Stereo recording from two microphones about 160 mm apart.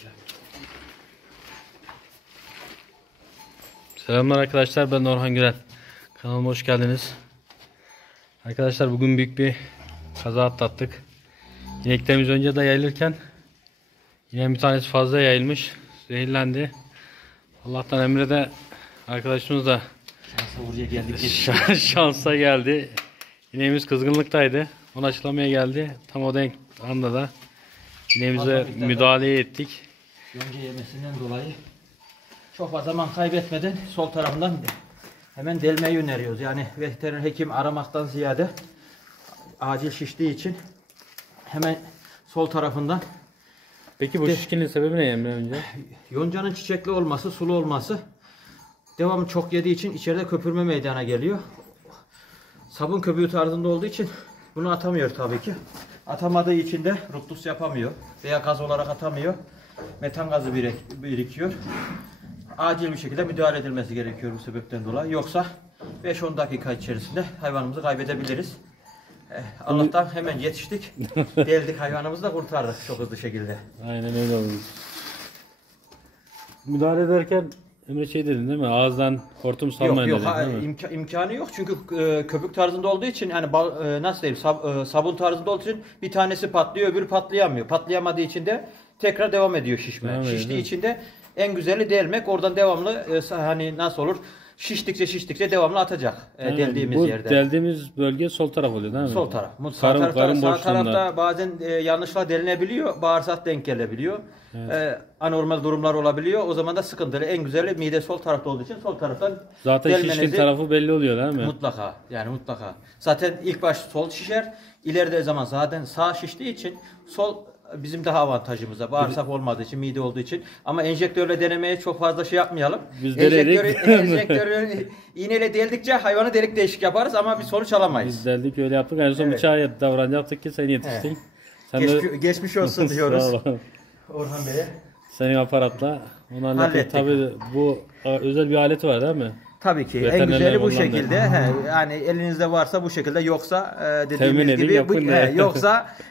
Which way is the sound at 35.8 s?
Centre (ahead or behind).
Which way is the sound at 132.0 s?
20° left (ahead or behind).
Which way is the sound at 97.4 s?
35° right (ahead or behind).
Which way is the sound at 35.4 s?
15° right (ahead or behind).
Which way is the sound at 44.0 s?
25° right (ahead or behind).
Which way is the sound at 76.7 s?
35° right (ahead or behind).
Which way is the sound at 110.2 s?
35° right (ahead or behind).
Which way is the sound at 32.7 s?
15° right (ahead or behind).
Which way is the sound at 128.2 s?
35° right (ahead or behind).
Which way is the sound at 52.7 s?
Centre (ahead or behind).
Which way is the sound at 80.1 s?
Centre (ahead or behind).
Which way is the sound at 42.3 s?
Centre (ahead or behind).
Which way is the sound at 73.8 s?
35° right (ahead or behind).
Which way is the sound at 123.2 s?
35° right (ahead or behind).